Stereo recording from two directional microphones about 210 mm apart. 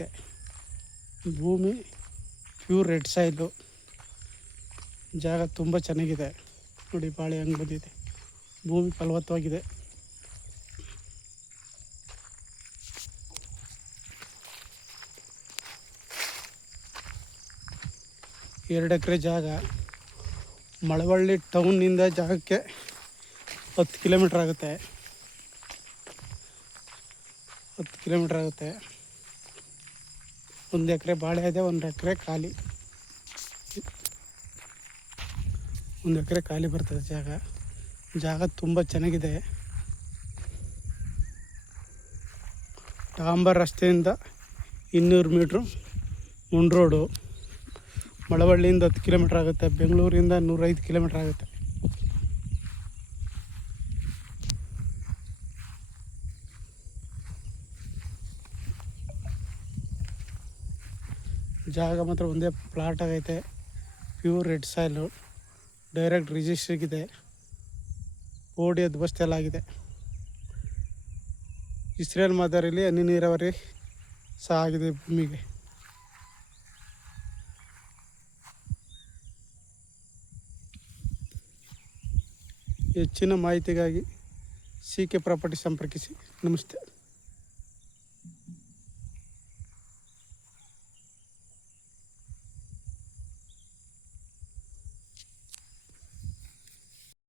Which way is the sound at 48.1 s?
5° right (ahead or behind).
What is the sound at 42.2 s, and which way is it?
Walk, 10° right (ahead or behind).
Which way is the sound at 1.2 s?
Centre (ahead or behind).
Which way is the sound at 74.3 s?
Centre (ahead or behind).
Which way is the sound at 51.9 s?
10° right (ahead or behind).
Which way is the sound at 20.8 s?
Centre (ahead or behind).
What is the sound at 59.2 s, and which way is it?
Snake, centre (ahead or behind).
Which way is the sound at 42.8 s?
5° right (ahead or behind).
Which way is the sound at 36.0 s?
Centre (ahead or behind).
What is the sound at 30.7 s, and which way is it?
Speech, centre (ahead or behind).